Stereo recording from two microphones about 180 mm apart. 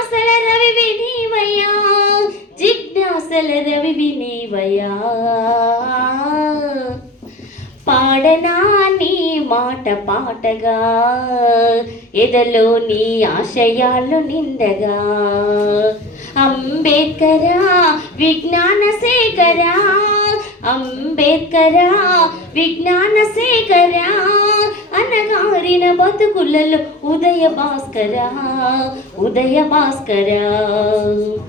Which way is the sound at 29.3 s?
45° left (ahead or behind).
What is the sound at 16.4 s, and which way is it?
A child's voice, 45° left (ahead or behind).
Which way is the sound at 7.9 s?
40° left (ahead or behind).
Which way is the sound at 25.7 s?
40° left (ahead or behind).